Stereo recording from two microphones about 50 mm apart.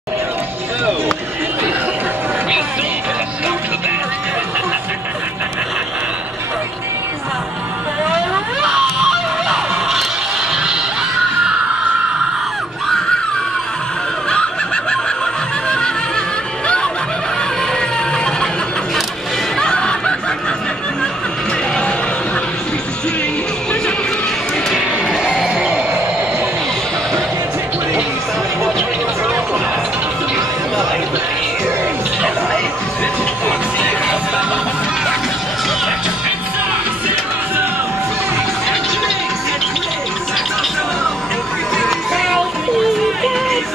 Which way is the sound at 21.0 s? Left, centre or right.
Centre.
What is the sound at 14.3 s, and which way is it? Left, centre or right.
Snicker, centre.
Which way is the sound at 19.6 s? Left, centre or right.
Centre.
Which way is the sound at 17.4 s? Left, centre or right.
Centre.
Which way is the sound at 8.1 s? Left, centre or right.
Centre.